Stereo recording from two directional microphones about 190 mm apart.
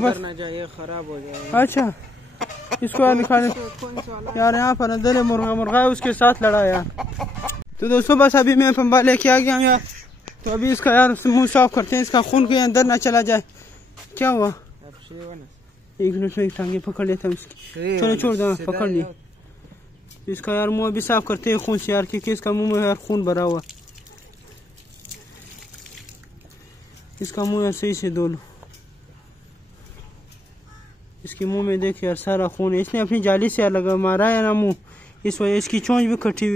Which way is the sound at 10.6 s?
15° left (ahead or behind).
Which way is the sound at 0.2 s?
25° right (ahead or behind).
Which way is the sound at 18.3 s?
10° left (ahead or behind).